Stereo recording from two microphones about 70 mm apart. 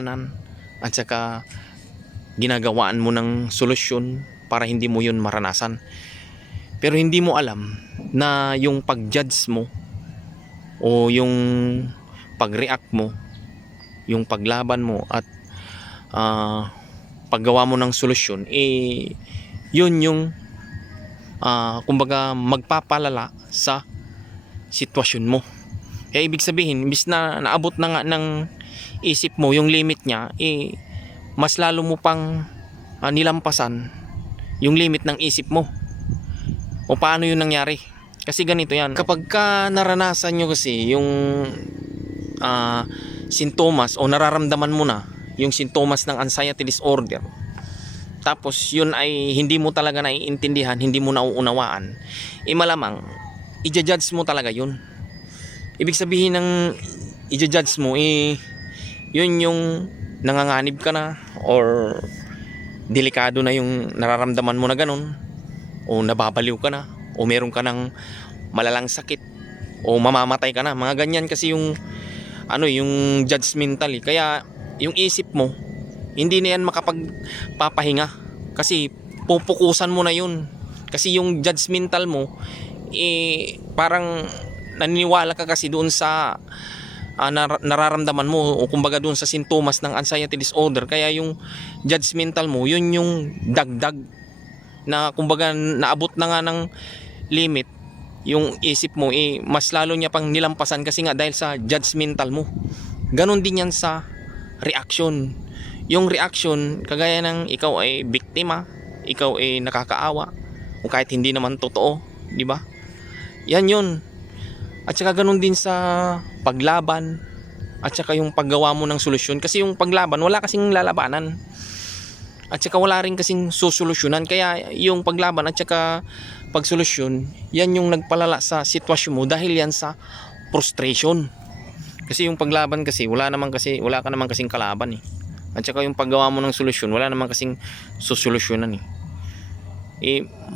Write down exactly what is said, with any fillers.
at saka ginagawaan mo ng solusyon para hindi mo yun maranasan. Pero hindi mo alam na yung pag-judge mo o yung pag-react mo, yung paglaban mo at uh, paggawa mo ng solusyon, eh yun yung uh, kumbaga magpapalala sa sitwasyon mo. Kaya ibig sabihin, imbis na naabot na nga ng isip mo yung limit niya, eh mas lalo mo pang uh, nilampasan yung limit ng isip mo. O paano yun nangyari? Kasi ganito yan, kapag ka naranasan nyo kasi yung uh, sintomas o nararamdaman mo na yung sintomas ng anxiety disorder, tapos yun ay hindi mo talaga naiintindihan, hindi mo nauunawaan, eh malamang i-judge mo talaga yun. Ibig sabihin ng i-judge mo, eh yun yung nanganganib ka na or delikado na yung nararamdaman mo na ganun, o nababaliw ka na, o meron ka ng malalang sakit, o mamamatay ka na. Mga ganyan kasi yung ano, yung judgmental. Kaya yung isip mo hindi na yan makapagpapahinga kasi pupukusan mo na yun. Kasi yung judgmental mo, eh parang naniniwala ka kasi doon sa uh, nar- nararamdaman mo, o kumbaga doon sa sintomas ng anxiety disorder. Kaya yung judgmental mo, yun yung dagdag na kumbaga naabot na nga ng limit yung isip mo, eh mas lalo niya pang nilampasan kasi nga dahil sa judgmental mo. Ganon din yan sa reaction. Yung reaction, kagaya ng ikaw ay biktima, ikaw ay nakakaawa, o kahit hindi naman totoo, di ba? Yan yun. At saka ganon din sa paglaban, at saka yung paggawa mo ng solusyon. Kasi yung paglaban, wala kasing lalabanan. At saka wala rin kasing susolusyonan. Kaya yung paglaban at saka pagsolusyon, yan yung nagpalala sa sitwasyon mo dahil yan sa frustration. Kasi yung paglaban kasi wala naman kasi wala ka naman kasing kalaban eh. At saka yung paggawa mo ng solusyon, wala naman kasing susolusyonan eh. Eh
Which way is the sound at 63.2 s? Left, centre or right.
Left.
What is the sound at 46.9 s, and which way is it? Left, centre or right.
Speech, left.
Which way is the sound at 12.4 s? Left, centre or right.
Centre.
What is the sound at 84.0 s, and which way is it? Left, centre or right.
Speech, centre.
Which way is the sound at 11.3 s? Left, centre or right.
Left.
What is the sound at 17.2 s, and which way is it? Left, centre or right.
A man's voice, centre.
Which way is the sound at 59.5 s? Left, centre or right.
Left.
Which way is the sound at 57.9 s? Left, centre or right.
Centre.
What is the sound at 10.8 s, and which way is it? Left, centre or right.
A man's voice, left.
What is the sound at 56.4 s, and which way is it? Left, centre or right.
Speech, left.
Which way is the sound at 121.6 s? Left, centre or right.
Left.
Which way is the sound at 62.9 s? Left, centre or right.
Centre.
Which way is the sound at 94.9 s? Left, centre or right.
Centre.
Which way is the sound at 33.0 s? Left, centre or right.
Centre.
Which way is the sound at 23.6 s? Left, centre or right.
Centre.